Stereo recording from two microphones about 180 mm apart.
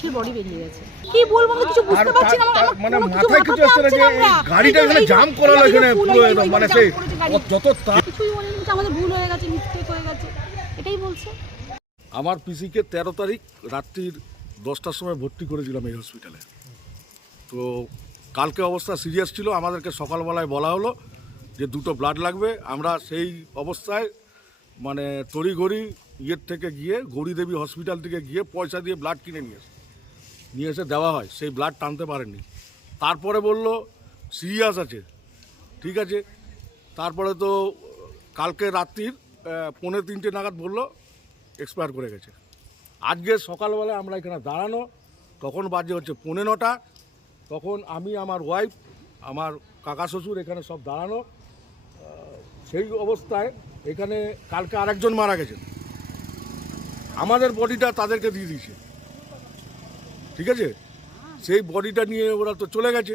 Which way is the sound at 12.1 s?
Centre (ahead or behind).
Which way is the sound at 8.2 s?
25° right (ahead or behind).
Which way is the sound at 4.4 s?
85° right.